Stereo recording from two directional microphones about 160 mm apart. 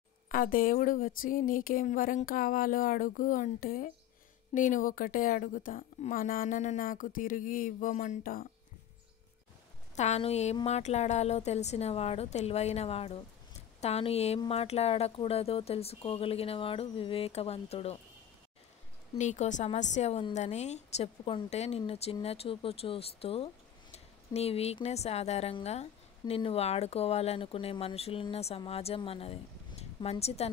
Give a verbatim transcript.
ఆ దేవుడు వచ్చి నీకేం వరం కావాలో అడుగు అంటే నేను ఒకటే అడుగుతా, మా నాన్నను నాకు తిరిగి ఇవ్వమంట. తాను ఏం మాట్లాడాలో తెలిసినవాడు తెలివైనవాడు, తాను ఏం మాట్లాడకూడదో తెలుసుకోగలిగినవాడు వివేకవంతుడు. నీకో సమస్య ఉందని చెప్పుకుంటే నిన్ను చిన్న చూపు చూస్తూ నీ వీక్నెస్ ఆధారంగా నిన్ను వాడుకోవాలనుకునే మనుషులున్న సమాజం మనది. మంచితనం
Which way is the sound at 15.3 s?
40° left (ahead or behind).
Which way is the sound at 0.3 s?
60° left (ahead or behind).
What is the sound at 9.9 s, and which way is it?
A woman's voice, 45° left (ahead or behind).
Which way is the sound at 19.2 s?
50° left (ahead or behind).